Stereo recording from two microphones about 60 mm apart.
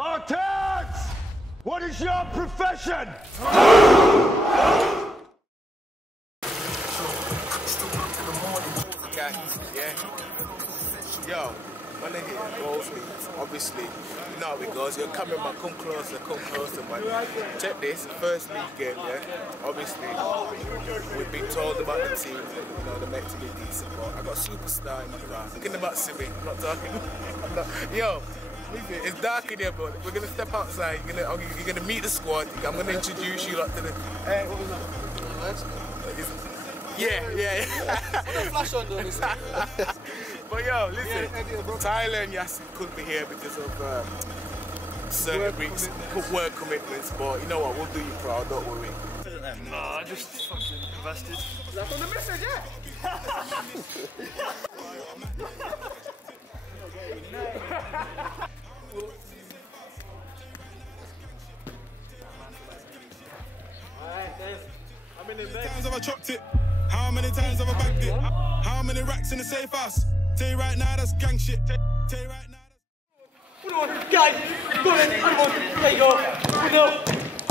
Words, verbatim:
Artax! What is your profession? Okay, yeah. Yo, my nigga involves me, obviously. You know how it goes. You're coming, man. Come closer, come closer, man. Check this. First league game, yeah. Obviously, we've been told about the team, you know, they're meant to be decent, but I got a superstar in my car. Thinking about Simi. I'm not talking. I'm not. Yo. It's dark in here, bro. We're gonna step outside. You're gonna, you're gonna meet the squad. I'm gonna introduce you lot to the. Hey, what was that? Yeah, yeah, yeah. Put a flash on though. But yo, listen. Yeah, Tyler and Yassin couldn't be here because of um, certain work weeks, commitments. work commitments. But you know what? We'll do you proud. Don't worry. No, I just fucking invested. That's on the message, yeah. How many times have I chopped it? How many times have I bagged it? How many racks in the safe house? Tell you right now, that's gang shit. Tell you right now, that's... Guys, go ahead, I want to take off.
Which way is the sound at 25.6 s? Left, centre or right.
Centre.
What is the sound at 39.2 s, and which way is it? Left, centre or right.
Speech, centre.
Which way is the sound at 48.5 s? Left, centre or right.
Right.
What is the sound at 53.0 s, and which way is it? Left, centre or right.
Speech, centre.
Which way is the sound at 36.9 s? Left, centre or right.
Centre.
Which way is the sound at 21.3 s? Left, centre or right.
Centre.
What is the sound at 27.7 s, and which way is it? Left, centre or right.
Speech, centre.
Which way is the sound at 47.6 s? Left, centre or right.
Right.